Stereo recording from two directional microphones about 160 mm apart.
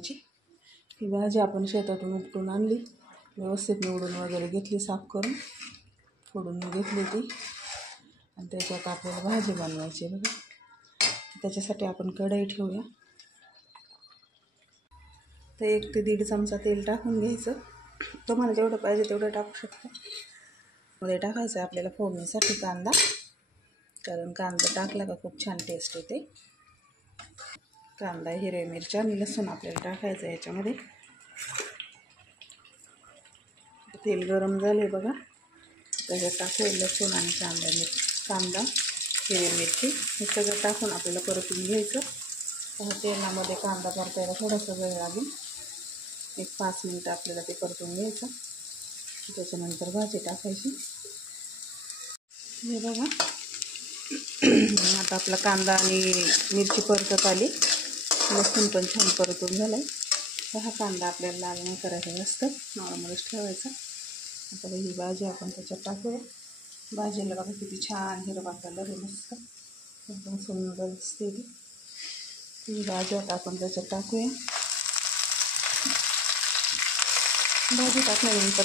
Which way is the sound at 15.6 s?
20° right (ahead or behind).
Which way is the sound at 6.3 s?
25° right (ahead or behind).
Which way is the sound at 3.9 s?
20° right (ahead or behind).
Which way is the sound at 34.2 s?
10° right (ahead or behind).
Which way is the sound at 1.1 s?
20° right (ahead or behind).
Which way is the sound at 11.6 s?
10° right (ahead or behind).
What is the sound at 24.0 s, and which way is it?
Speech, 15° right (ahead or behind).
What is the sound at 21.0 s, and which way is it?
Speech, 10° right (ahead or behind).